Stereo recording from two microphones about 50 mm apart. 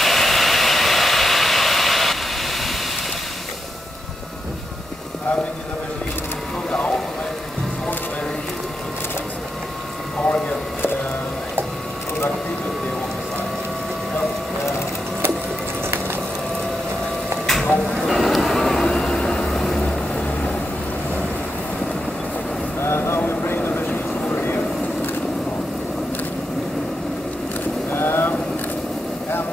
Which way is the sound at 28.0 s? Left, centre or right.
Left.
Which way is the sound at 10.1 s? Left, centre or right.
Left.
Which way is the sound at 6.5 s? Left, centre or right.
Centre.